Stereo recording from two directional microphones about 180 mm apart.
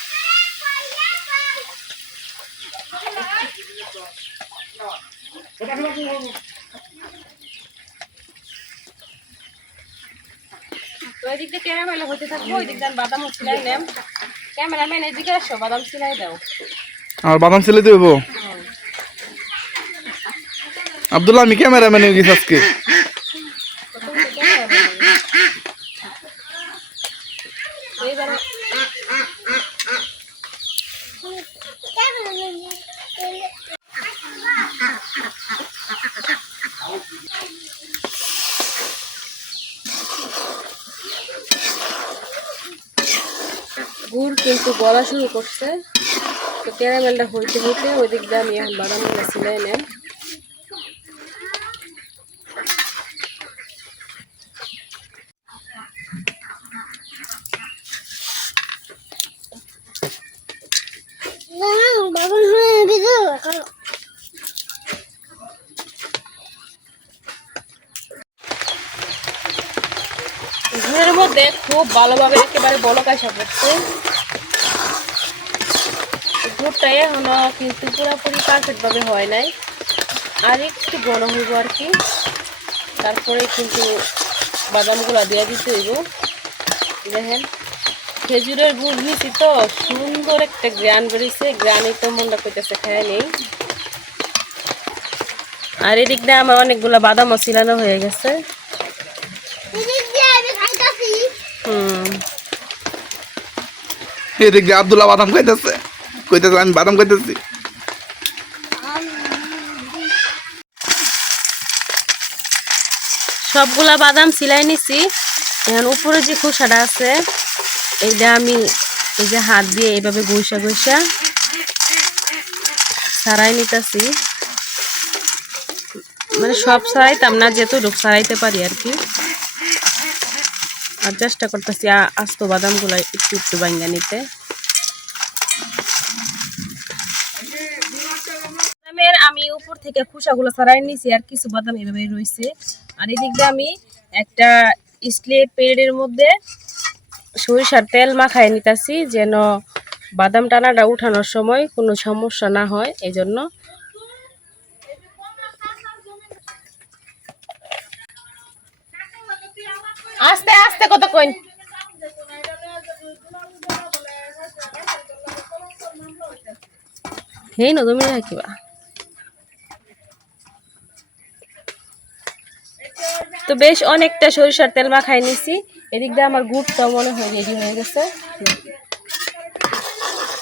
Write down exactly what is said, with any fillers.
ওই দিক দিয়ে ক্যামেরা হতে থাকবো, ওই দিক দিয়ে বাদাম সিলাই নেম। ক্যামেরাম্যান এদিকে আসো, বাদাম সিলাই দাও। আর বাদাম সিলাই দেব আব্দুল্লাহ, আমি ক্যামেরাম্যান হয়ে গেছি আজকে। গুড় কিন্তু বলা শুরু করছে, তো ক্যারামেলটা হইতে হইতে ওই দিক দিয়ে আমি এখন বাদামগুলো সিলাই নেন। ঘরের মধ্যে খুব ভালোভাবে একেবারে বলক আসা পড়ছে। গুড়টা এখনো কিন্তু পুরোপুরি পারফেক্ট ভাবে হয় নাই, আর একটু ঘন হইব আর কি। তারপরে কিন্তু বাদামগুলা দিয়ে দিতে হইব। দেখেন খেজুরের গুড় নিচ্ছি তো সুন্দর একটা গ্রান বেরিয়েছে, গ্রানই তো মনটা করতেছে খায় নেই। আর এদিক দিয়ে আমার অনেকগুলো বাদামও ছিলানো হয়ে গেছে। হুম এদিক দিয়ে আব্দুল্লাহ বাদাম খাইতেছে, কইতেছে আমি বাদাম খাইতেছি। সবগুলা বাদাম সিলাই নিছি। এখন উপরে যে খোসাটা আছে এইটা আমি এই যে হাত দিয়ে এইভাবে ঘষা ঘষা ছাড়াই নিতেছি। মানে সব ছাড়াইতাম না, যেতটুকু ছাড়াইতে পারি আর কি। আর চেষ্টা করতেছি আস্ত বাদামগুলো একটু একটু ভাঙা নিতে। আমি উপর থেকে খোসাগুলো ছাড়াই নিছি, আর কিছু বাদাম এভাবে রয়েছে। আর এদিক দিয়ে আমি একটা স্টিলের প্লেটের মধ্যে সরিষার তেল মাখাই নিতেছি, যেন বাদাম টানাটা উঠানোর সময় কোনো সমস্যা না হয় এই জন্য। আস্তে আস্তে কত কইন হেই না তুমি রাখিবা। তো বেশ অনেকটা সরিষার তেল মাখাই নিছি। এদিক দিয়ে আমার গুড়টাও মনে হয় রেডি হয়ে গেছে।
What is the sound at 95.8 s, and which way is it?
Speech, 5° left (ahead or behind).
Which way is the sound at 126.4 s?
5° right (ahead or behind).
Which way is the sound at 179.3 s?
25° left (ahead or behind).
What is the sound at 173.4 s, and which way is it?
A woman's voice, centre (ahead or behind).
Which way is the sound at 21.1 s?
Centre (ahead or behind).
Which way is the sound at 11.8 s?
5° right (ahead or behind).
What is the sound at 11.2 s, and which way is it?
Speech, 15° left (ahead or behind).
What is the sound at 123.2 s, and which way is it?
Speech, centre (ahead or behind).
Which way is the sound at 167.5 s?
Centre (ahead or behind).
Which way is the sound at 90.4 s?
35° right (ahead or behind).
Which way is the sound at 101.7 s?
5° left (ahead or behind).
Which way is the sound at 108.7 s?
10° left (ahead or behind).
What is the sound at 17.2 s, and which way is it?
A man's voice, 5° left (ahead or behind).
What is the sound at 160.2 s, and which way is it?
A woman's voice, 20° left (ahead or behind).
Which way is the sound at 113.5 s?
Centre (ahead or behind).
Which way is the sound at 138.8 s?
5° right (ahead or behind).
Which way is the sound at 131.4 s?
5° right (ahead or behind).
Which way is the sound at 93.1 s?
5° right (ahead or behind).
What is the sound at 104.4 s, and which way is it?
Speech, centre (ahead or behind).